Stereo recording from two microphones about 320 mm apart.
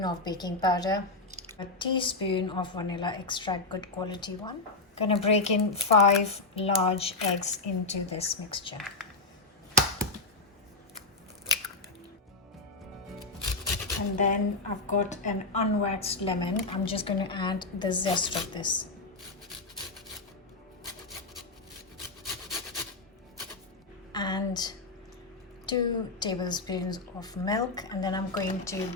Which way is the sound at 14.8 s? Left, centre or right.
Left.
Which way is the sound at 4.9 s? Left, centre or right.
Centre.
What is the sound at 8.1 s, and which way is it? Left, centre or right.
A woman's voice, centre.